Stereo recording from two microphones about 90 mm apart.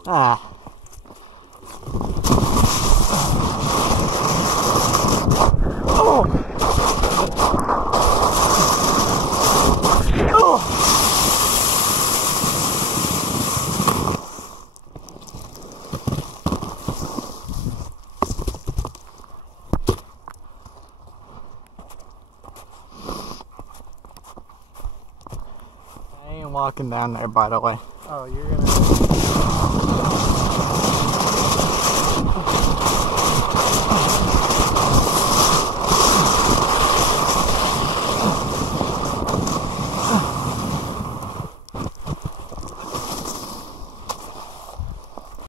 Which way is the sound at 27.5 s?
45° left (ahead or behind).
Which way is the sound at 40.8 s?
45° left (ahead or behind).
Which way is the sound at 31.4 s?
50° left (ahead or behind).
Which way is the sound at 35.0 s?
35° left (ahead or behind).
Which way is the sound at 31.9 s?
40° left (ahead or behind).